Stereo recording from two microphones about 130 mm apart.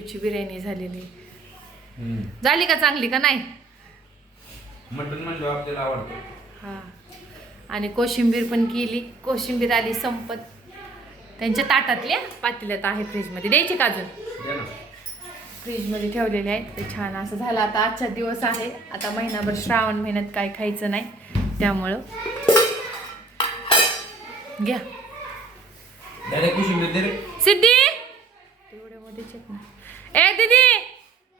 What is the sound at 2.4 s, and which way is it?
A woman's voice, centre (ahead or behind).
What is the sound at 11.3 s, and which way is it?
A woman's voice, centre (ahead or behind).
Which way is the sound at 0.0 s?
Centre (ahead or behind).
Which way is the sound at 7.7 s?
5° left (ahead or behind).